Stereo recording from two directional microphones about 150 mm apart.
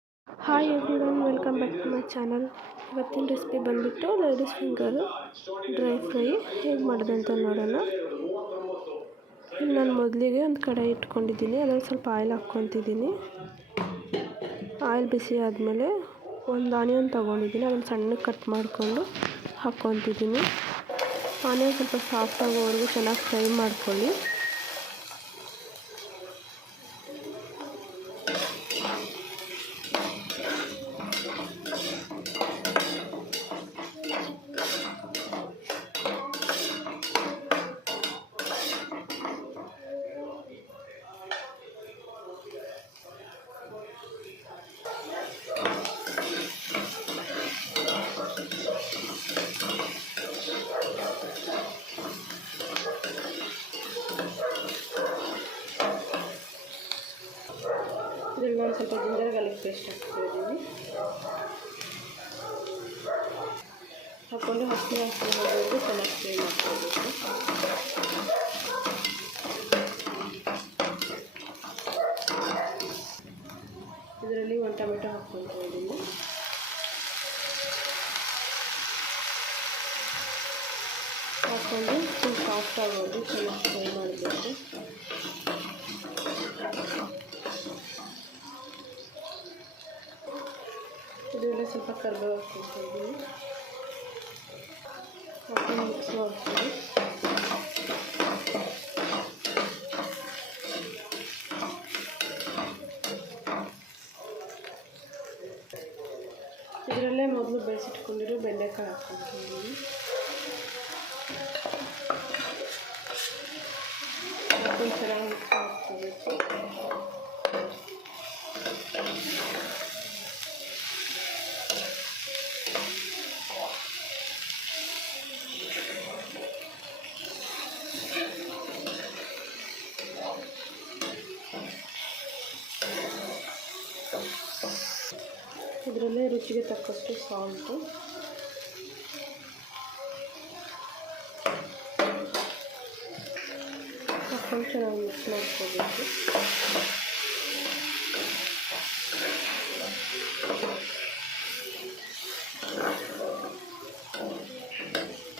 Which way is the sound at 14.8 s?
20° right (ahead or behind).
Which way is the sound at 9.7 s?
20° right (ahead or behind).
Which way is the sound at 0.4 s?
20° right (ahead or behind).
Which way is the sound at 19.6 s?
5° right (ahead or behind).